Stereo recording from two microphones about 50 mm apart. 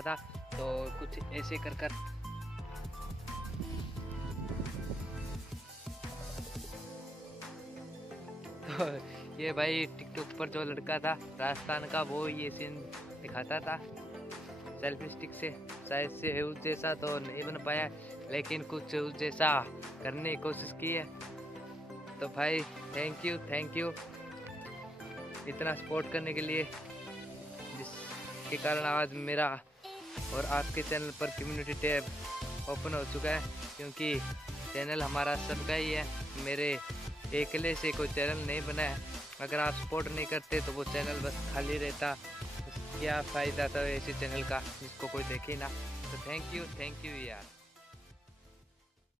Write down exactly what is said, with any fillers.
था, तो कुछ ऐसे कर कर तो ये भाई टिकटॉक पर जो लड़का था राजस्थान का, वो ये सीन दिखाता था सेल्फी स्टिक से। शायद से उस जैसा तो नहीं बन पाया, लेकिन कुछ उस जैसा करने की कोशिश की है। तो भाई थैंक यू थैंक यू इतना सपोर्ट करने के लिए, जिसके कारण आज मेरा और आपके चैनल पर कम्युनिटी टैब ओपन हो चुका है, क्योंकि चैनल हमारा सबका ही है, मेरे अकेले से कोई चैनल नहीं बना है। अगर आप सपोर्ट नहीं करते तो वो चैनल बस खाली रहता, क्या फ़ायदा था ऐसे चैनल का जिसको कोई देखे ना। तो थैंक यू थैंक यू यार।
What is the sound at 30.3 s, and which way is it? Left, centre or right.
Speech, left.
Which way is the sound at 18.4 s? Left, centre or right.
Centre.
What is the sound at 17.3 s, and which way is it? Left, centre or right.
Speech, left.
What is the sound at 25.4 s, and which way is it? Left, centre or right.
Speech, left.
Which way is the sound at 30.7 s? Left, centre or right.
Left.